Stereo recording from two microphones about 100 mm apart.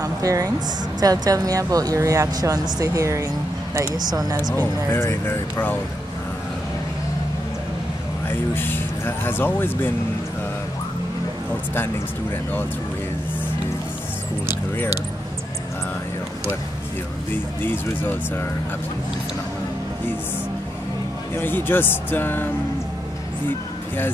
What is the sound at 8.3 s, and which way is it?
Speech, 20° left (ahead or behind).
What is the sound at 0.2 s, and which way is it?
Speech, 35° right (ahead or behind).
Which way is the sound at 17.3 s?
20° left (ahead or behind).